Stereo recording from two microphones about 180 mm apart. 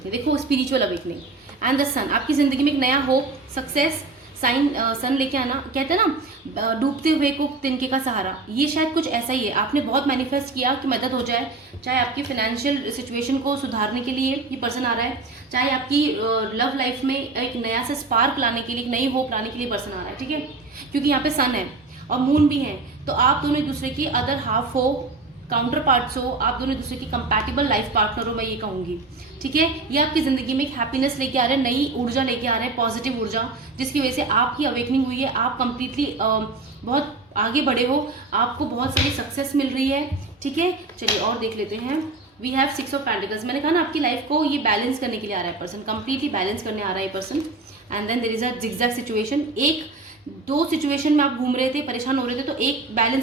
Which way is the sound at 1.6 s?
55° right (ahead or behind).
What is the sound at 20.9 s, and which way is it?
A woman's voice, 60° right (ahead or behind).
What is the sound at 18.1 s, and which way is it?
A woman's voice, 50° right (ahead or behind).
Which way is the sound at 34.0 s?
55° right (ahead or behind).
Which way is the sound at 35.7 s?
50° right (ahead or behind).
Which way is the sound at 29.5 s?
55° right (ahead or behind).